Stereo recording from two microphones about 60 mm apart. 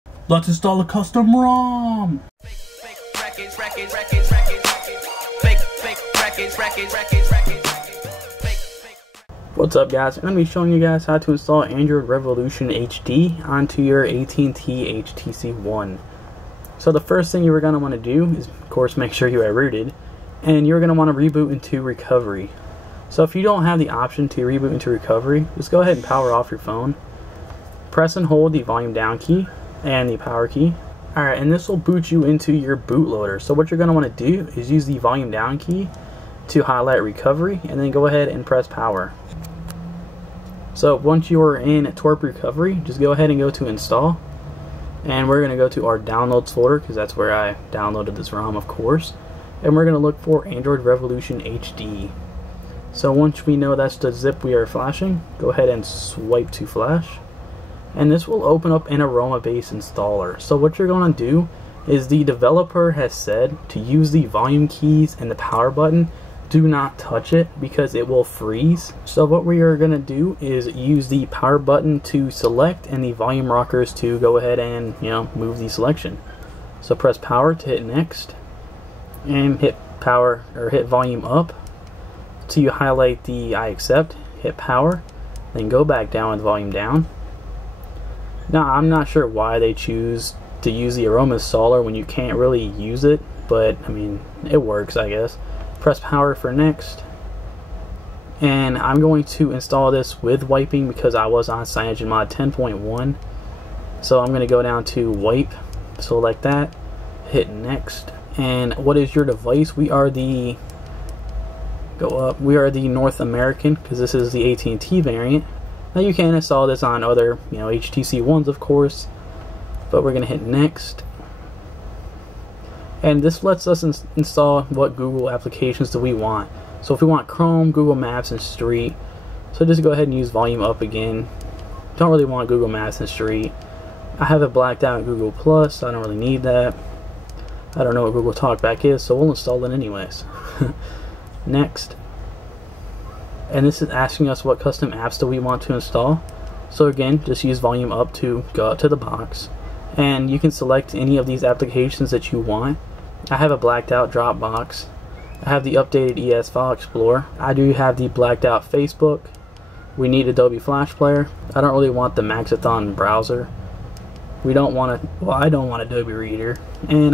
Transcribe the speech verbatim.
Let's install a custom ROM. Fake, fake records, records, records, records, records. Fake, fake records, records, records, records. Fake, fake. What's up, guys? I'm going to be showing you guys how to install Android Revolution H D onto your A T and T H T C One. So the first thing you're going to want to do is, of course, make sure you are rooted, and you're going to want to reboot into recovery. So if you don't have the option to reboot into recovery, just go ahead and power off your phone. Press and hold the volume down key and the power key. Alright, and this will boot you into your bootloader. So what you're going to want to do is use the volume down key to highlight recovery, and then go ahead and press power. So once you are in Torp recovery, just go ahead and go to install, and we're going to go to our downloads folder because that's where I downloaded this ROM, of course, and we're going to look for Android Revolution H D. So once we know that's the zip we are flashing, go ahead and swipe to flash, and this will open up an Aroma based installer. So what you're going to do is, the developer has said to use the volume keys and the power button. Do not touch it because it will freeze. So what we are going to do is use the power button to select and the volume rockers to go ahead and, you know, move the selection. So press power to hit next, and hit power or hit volume up till you highlight the I accept, hit power, then go back down with volume down. Now I'm not sure why they choose to use the Aroma installer when you can't really use it, but I mean, it works, I guess. Press power for next, and I'm going to install this with wiping because I was on CyanogenMod ten point one. So I'm going to go down to wipe, select that, hit next, and what is your device? We are the go up. We are the North American because this is the A T and T variant. Now you can install this on other, you know, H T C Ones, of course, but we're going to hit next. And this lets us ins install what Google applications do we want. So if we want Chrome, Google Maps, and Street, so just go ahead and use volume up again. Don't really want Google Maps and Street. I have it blacked out in Google Plus, so I don't really need that. I don't know what Google TalkBack is, so we'll install it anyways. Next. And this is asking us what custom apps do we want to install. So again, just use volume up to go up to the box, and you can select any of these applications that you want. I have a blacked out Dropbox. I have the updated E S File Explorer. I do have the blacked out Facebook. We need Adobe Flash Player. I don't really want the Maxithon browser. We don't want to, well, I don't want Adobe Reader. And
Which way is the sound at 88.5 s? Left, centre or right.
Left.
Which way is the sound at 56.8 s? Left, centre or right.
Left.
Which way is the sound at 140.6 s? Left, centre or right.
Centre.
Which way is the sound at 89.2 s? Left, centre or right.
Left.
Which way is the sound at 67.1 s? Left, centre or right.
Left.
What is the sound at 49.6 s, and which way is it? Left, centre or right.
Speech, left.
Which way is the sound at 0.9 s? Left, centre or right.
Left.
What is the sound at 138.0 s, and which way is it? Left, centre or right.
Speech, left.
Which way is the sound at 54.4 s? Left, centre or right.
Left.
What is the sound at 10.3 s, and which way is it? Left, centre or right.
Speech, left.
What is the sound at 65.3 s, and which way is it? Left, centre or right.
Speech, left.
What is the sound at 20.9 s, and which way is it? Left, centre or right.
Speech, centre.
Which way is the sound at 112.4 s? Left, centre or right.
Left.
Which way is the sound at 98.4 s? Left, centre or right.
Left.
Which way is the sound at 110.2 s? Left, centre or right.
Centre.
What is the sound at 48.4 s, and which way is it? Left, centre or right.
Speech, left.